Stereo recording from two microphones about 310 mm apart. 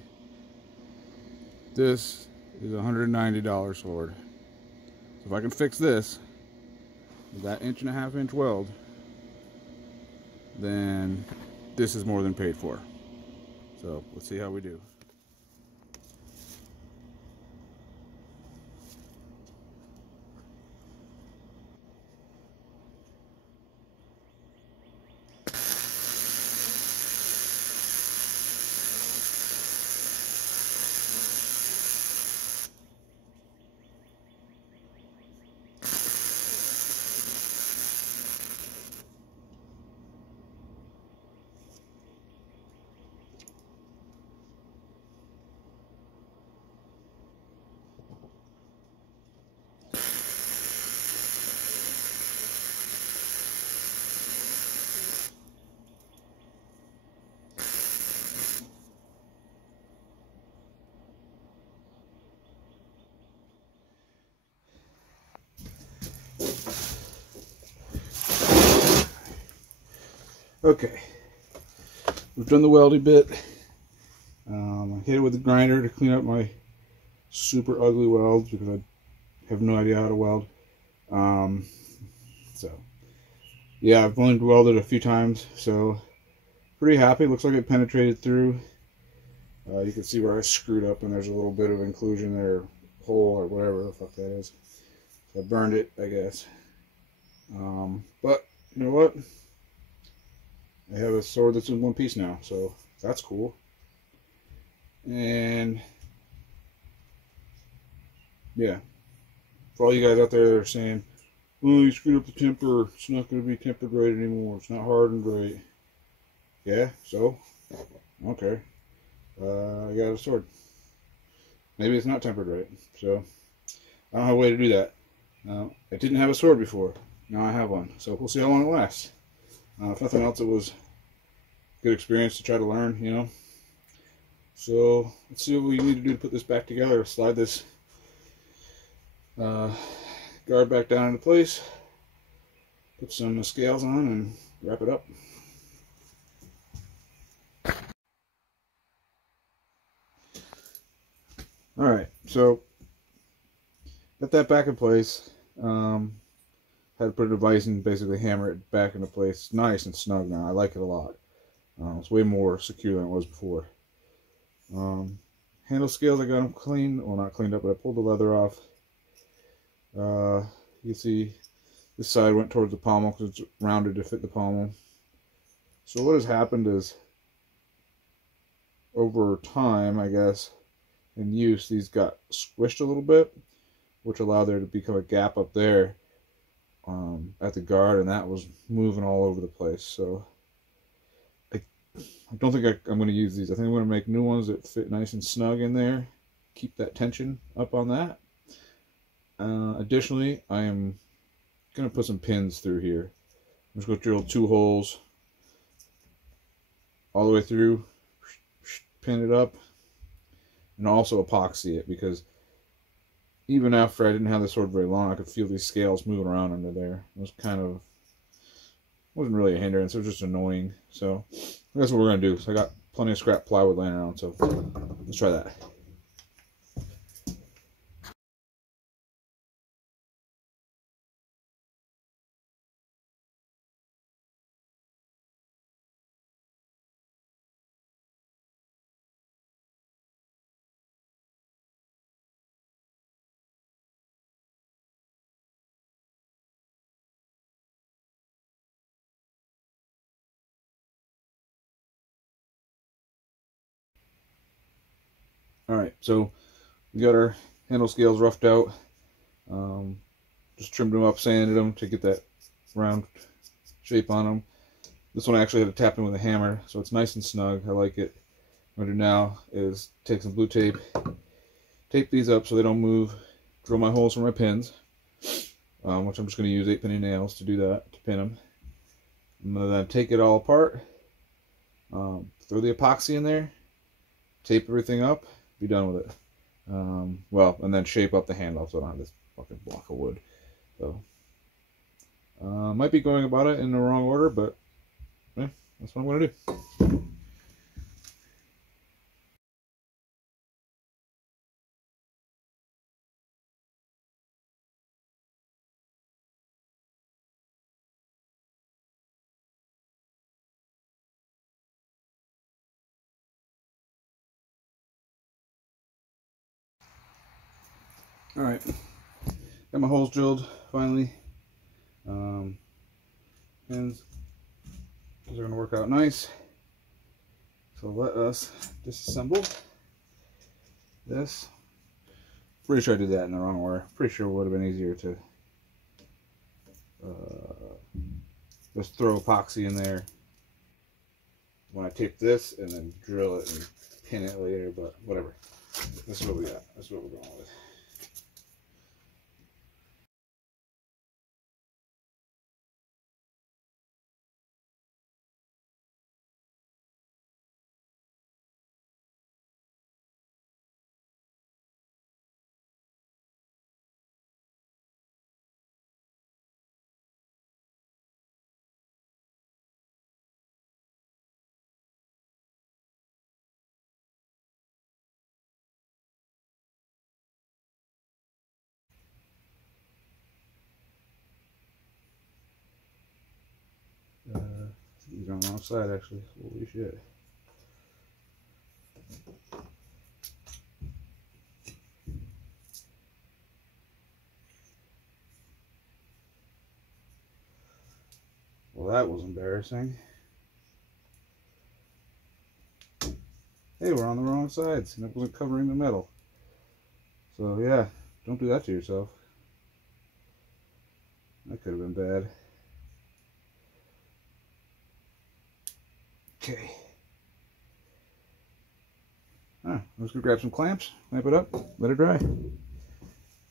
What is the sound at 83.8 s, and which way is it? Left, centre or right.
Speech, right.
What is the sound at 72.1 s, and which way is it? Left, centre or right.
Speech, right.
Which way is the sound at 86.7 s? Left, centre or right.
Right.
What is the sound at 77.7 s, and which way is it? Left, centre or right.
Speech, right.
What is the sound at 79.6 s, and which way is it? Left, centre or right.
Speech, right.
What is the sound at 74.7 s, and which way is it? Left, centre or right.
Speech, right.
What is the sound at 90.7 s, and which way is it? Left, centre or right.
Speech, right.